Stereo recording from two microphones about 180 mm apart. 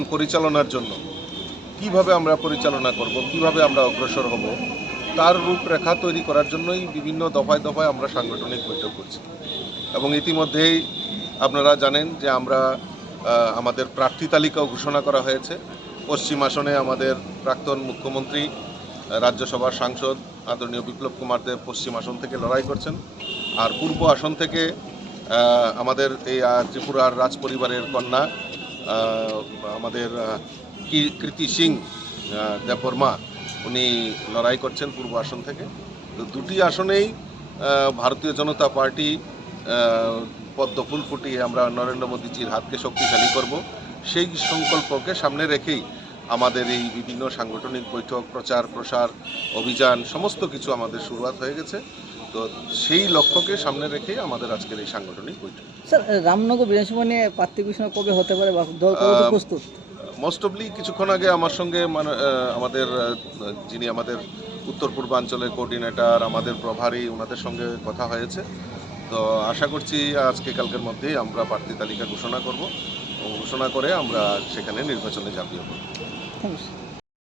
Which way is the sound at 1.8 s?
5° left (ahead or behind).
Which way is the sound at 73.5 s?
5° left (ahead or behind).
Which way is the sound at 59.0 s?
Centre (ahead or behind).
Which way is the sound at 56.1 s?
30° right (ahead or behind).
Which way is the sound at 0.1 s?
5° left (ahead or behind).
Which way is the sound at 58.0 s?
45° right (ahead or behind).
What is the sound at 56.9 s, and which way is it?
A man's voice, 45° right (ahead or behind).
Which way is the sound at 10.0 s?
5° left (ahead or behind).